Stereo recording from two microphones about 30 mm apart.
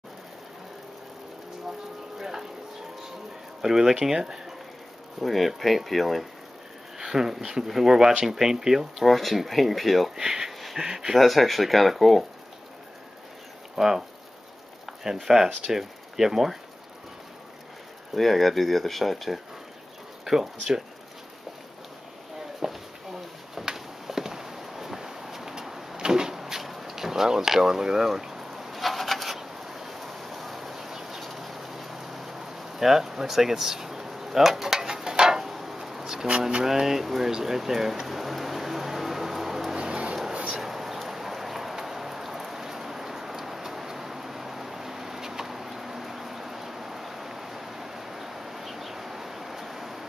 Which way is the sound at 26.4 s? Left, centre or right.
Centre.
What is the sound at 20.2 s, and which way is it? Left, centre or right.
Speech, centre.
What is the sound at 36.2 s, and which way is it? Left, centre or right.
Speech, centre.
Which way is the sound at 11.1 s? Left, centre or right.
Centre.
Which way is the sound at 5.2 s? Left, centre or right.
Centre.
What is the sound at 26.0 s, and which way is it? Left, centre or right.
Vehicle, right.